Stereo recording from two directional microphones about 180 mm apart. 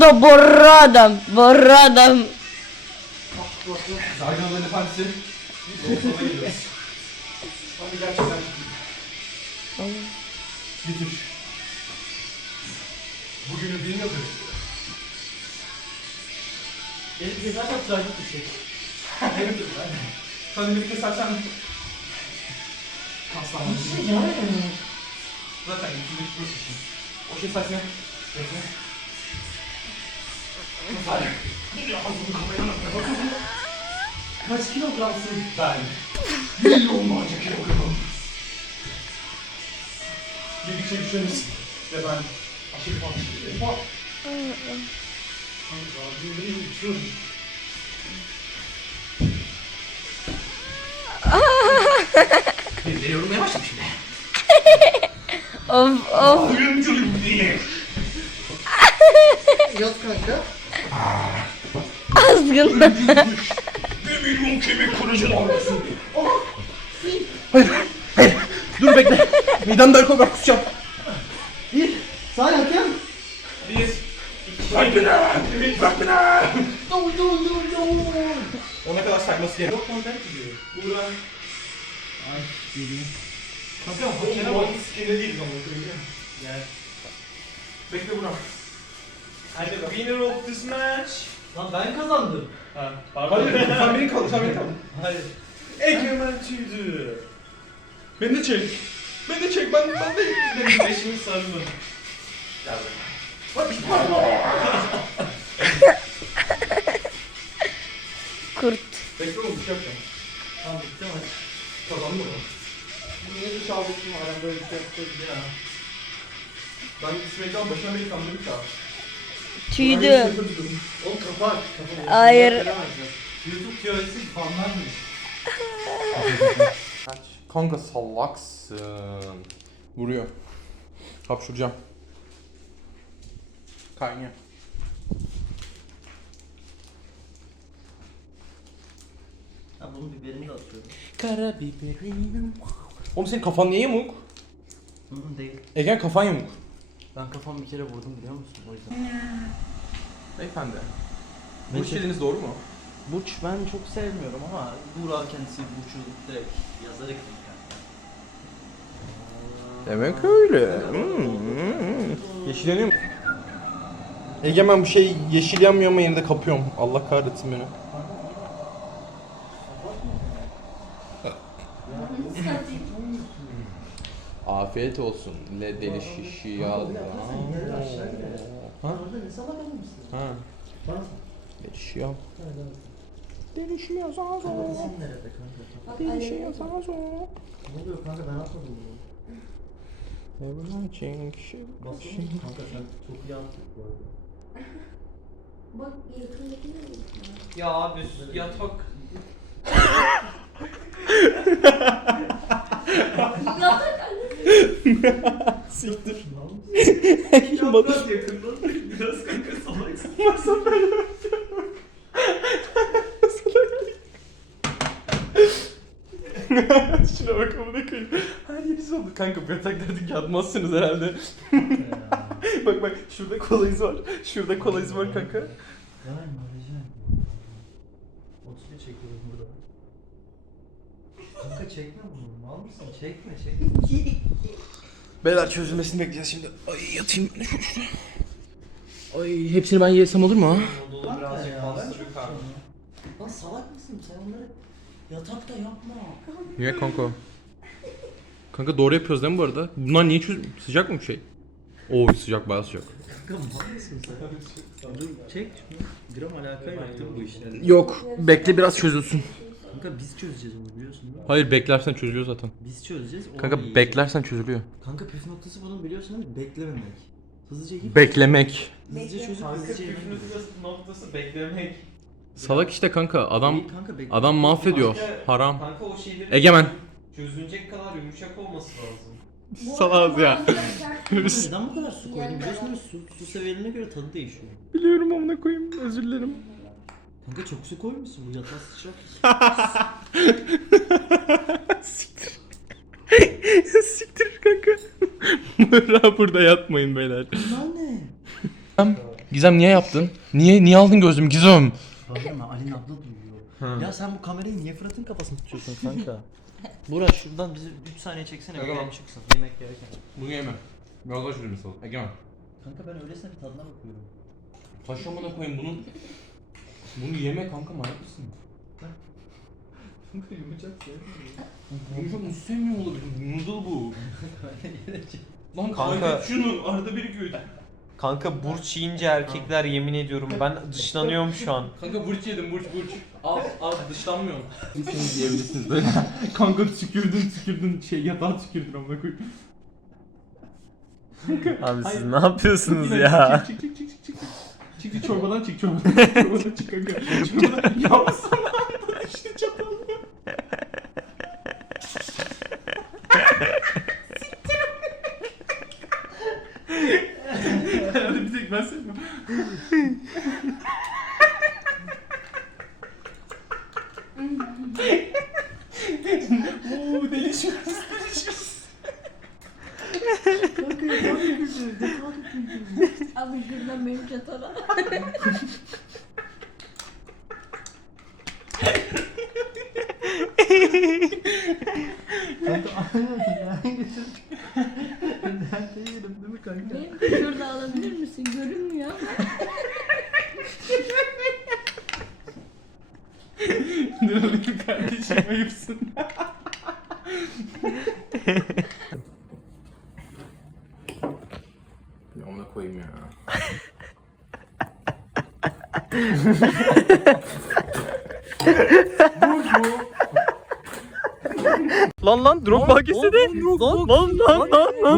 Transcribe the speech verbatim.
To Boradam, Boradam. Zagrałem Elefancy. Müthiş. Bugünü bilmiyoruz. Elbise zaten trajik bir şey. Evet. Sana birlikte saçan kaslanmış. Bir şey yani. Zaten ikimiz burası için. O şey saçma. Bekle. Hadi. Ya ağzını kamerana bakın. Kaç kilogramsın? Ben. Milyonlarca kilogram. Birlikte düşeniz. Ve ben aşırı fazla şey yapayım. Ağzını uçuyorum. Bir de yorulmaya başladım şimdi. Of of. Oyunculuk değil. Yaz kanka. Azgın. Bir milyon kemik kırıcılar mısın? Hayır, hayır. Dur bekle. Midemde alkol var, kusacağım. Bir, sağ hakem. Bir, iki. Bırak beni. Bırak beni. Dur dur dur dur. Ona kadar sayması gerekiyor. Yok kontak gidiyor. Buradan. Ay geliyor. Kanka bu kere bak skene değil ama görüyor musun? Yani. Bekle Burak. And the winner of this match. Lan ben kazandım. Ha, pardon. Hayır, sen beni kaldın, sen beni kaldın. Hayır. Egemen tüydü. Beni de çek. Beni de çek, ben, ben de benim peşimi sarılın. Gel be. Kurt. Bekle oğlum, bir şey yapacağım. Tamam bitti mi? Kazandı mı? Niye bir çaldıksın adam böyle bir şey yapacağız ya? Ben İsmail'den başına beni kandırdım ya. Tüydü. O kapak. Hayır. YouTube teorisi fanlanmış. Kanka salaksın. Vuruyor. Hapşuracağım. Kaynıyor. Ha bunun biberini de atıyorum. Karabiberim. Oğlum senin kafan niye yamuk? Hı hı değil. Egen kafan yamuk. Ben kafamı bir kere vurdum biliyor musun o yüzden. Beyefendi. Burç dediğiniz doğru mu? Burç ben çok sevmiyorum ama Burak kendisi Burç'u direkt yazarak demek öyle. Hmm. Yeşilleniyor mu? Egemen bu şey yeşil yanmıyor ama yerinde kapıyorum. Allah kahretsin beni. Afiyet olsun. Le deli şişi ya. Ha? Ha. Delişiyor. Delişiyor sana zor. Delişiyor sana zor. Ne oluyor kanka ben atmadım bunu. Everything şey. Basın kanka sen çok iyi attık bu arada. Bak yakındakine mi? Ya abi yatak. Yatak siktir. Ya biraz yakından biraz kanka salaksın. Masa böyle. Şuna bak amına koyayım. Her yeriniz oldu. Kanka bu yataklarda yatmazsınız herhalde. Bak bak şurada kola izi var. Şurada kola izi var kanka. Yani arayacağım. otuz bir çekiyorum burada. Kanka çekme bunu. Mal mısın? Çekme çekme. Beyler çözülmesini bekleyeceğiz şimdi. Ay yatayım ben şuraya şuraya. Ay hepsini ben yesem olur mu? Dolu birazcık fazla bir kahve. Lan salak mısın? Sen onları yatakta yapma. Niye kanka? Kanka doğru yapıyoruz değil mi bu arada? Bunlar niye çöz... Sıcak mı bir şey? Oo sıcak, bayağı sıcak. Kanka mal mısın sen? Dur çek şunu. Gram alakayı yaptın bu işlerden. Yok, bekle biraz çözülsün. Kanka biz çözeceğiz onu biliyorsun değil mi? Hayır beklersen çözülüyor zaten. Biz çözeceğiz. Kanka iyi. Beklersen çözülüyor. Kanka püf noktası bunun biliyorsun değil mi? Beklememek. Hızlıca git. Beklemek. Hızlıca çözüp hızlıca püf noktası beklemek. Salak işte kanka adam İyi, kanka, adam mahvediyor. Kanka, haram. Kanka o şeyleri Egemen. Çözünecek kadar yumuşak olması lazım. Salaz ya. Neden bu kadar su koydun biliyorsun su, su seviyelerine göre tadı değişiyor. Biliyorum amına koyayım özür dilerim. Kanka çok su koymuşsun bu yatağı sıçrak. Siktir. Siktir kanka. Mırra burada yatmayın beyler. Bunlar ne? Gizem, Gizem niye yaptın? Niye niye aldın gözlüğümü Gizem? Bağırma Ali'nin abla duyuyor. Ha. Ya sen bu kamerayı niye Fırat'ın kafasını tutuyorsun kanka? Burak şuradan bizi üç saniye çeksene bakalım çıksın yemek yerken. Bunu yemem. Biraz daha şuraya mesela. Egemen. Kanka ben öylesine bir tadına bakıyorum. Taşlamana koyayım bunun. Bunu yeme kanka manyak mısın? Kanka yumuşak sevmiyor. Yumuşak nasıl sevmiyor olabilir? Noodle bu. Lan kanka şunu arada bir göğüt. Kanka burç yiyince erkekler yemin ediyorum ben dışlanıyorum şu an. Kanka burç yedim burç burç. Al al dışlanmıyorum. Siz yiyebilirsiniz böyle. Kanka tükürdün tükürdün şey yatağa tükürdün amına koyayım. Abi siz hayır. Ne yapıyorsunuz ya? Çık çık çık çık çık. Çık çık çorbadan çık çorbadan. Çorbadan çık kanka. Çorbadan yapsın lan işte çatal. Herhalde bir tek ben sevmiyorum. Ooo delicious delicious. Kanka yatağa döküldü. Yatağa döküldü. Abi şuradan benim çatala. Kanka aynen getir. Ben de yedim değil mi kanka? Benim de şurada alabilir misin? Görünmüyor ama. Ne oluyor kardeşim ayıpsın. Ya ona koyayım ya. Lan lan drop bagesi de. Lan lan lan lan.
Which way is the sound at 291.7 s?
10° right (ahead or behind).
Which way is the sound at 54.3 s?
5° left (ahead or behind).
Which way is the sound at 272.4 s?
45° right (ahead or behind).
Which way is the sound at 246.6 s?
25° right (ahead or behind).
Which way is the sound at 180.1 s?
55° right (ahead or behind).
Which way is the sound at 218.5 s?
15° left (ahead or behind).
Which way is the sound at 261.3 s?
30° right (ahead or behind).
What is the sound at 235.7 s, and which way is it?
A man's voice, 45° right (ahead or behind).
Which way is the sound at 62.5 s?
Centre (ahead or behind).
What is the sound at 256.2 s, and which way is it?
Speech, 60° right (ahead or behind).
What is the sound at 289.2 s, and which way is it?
Chuckle, 45° right (ahead or behind).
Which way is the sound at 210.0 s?
40° right (ahead or behind).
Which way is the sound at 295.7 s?
30° right (ahead or behind).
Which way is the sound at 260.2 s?
65° right (ahead or behind).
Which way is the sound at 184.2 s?
30° right (ahead or behind).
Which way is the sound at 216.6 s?
25° right (ahead or behind).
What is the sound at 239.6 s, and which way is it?
Speech, 35° right (ahead or behind).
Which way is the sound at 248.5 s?
45° right (ahead or behind).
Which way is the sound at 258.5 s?
15° right (ahead or behind).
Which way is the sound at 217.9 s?
10° left (ahead or behind).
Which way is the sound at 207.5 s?
45° right (ahead or behind).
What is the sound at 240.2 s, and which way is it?
A man's voice, 55° right (ahead or behind).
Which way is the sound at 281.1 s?
40° right (ahead or behind).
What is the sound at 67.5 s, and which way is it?
Dog, 15° right (ahead or behind).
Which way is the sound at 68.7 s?
5° left (ahead or behind).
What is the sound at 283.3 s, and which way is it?
Speech, 40° right (ahead or behind).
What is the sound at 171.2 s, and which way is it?
Burping, 60° right (ahead or behind).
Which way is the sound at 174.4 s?
55° right (ahead or behind).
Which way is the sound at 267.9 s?
15° right (ahead or behind).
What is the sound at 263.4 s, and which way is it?
A man's voice, 15° right (ahead or behind).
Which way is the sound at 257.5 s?
55° right (ahead or behind).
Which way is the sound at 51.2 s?
5° left (ahead or behind).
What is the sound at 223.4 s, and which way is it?
Speech, 20° right (ahead or behind).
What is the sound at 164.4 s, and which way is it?
A man's voice, 45° right (ahead or behind).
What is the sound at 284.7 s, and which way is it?
Speech, 25° right (ahead or behind).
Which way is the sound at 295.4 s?
35° right (ahead or behind).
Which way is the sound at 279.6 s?
40° right (ahead or behind).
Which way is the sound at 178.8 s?
55° right (ahead or behind).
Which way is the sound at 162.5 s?
10° right (ahead or behind).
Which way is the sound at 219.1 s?
15° left (ahead or behind).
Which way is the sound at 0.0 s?
10° left (ahead or behind).